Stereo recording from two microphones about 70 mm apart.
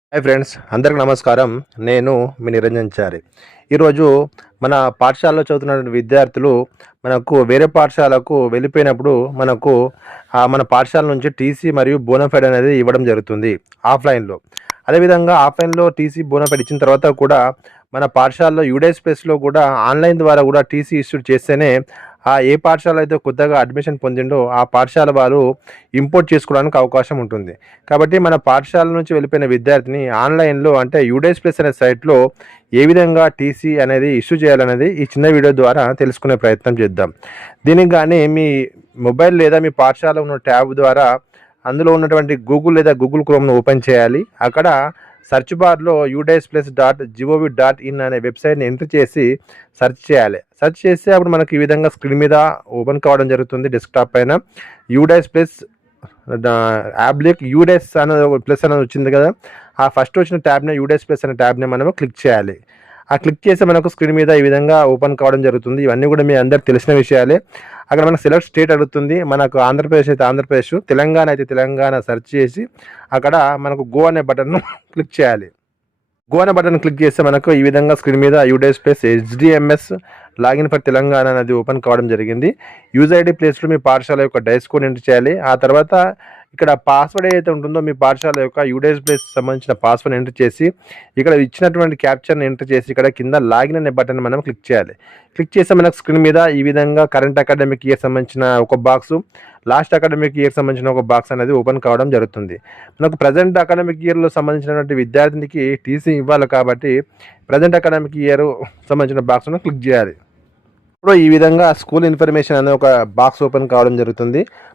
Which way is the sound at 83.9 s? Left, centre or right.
Centre.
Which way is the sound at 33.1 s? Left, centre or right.
Left.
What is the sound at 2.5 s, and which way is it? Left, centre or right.
Speech, right.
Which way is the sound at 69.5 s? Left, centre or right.
Centre.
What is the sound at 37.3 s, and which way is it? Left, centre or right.
A man's voice, left.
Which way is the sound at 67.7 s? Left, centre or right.
Centre.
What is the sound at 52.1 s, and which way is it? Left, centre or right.
Speech, left.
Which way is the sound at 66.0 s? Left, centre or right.
Left.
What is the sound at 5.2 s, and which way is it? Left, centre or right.
Speech, left.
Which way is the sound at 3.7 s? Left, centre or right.
Centre.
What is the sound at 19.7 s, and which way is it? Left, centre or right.
Speech, centre.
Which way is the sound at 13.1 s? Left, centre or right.
Centre.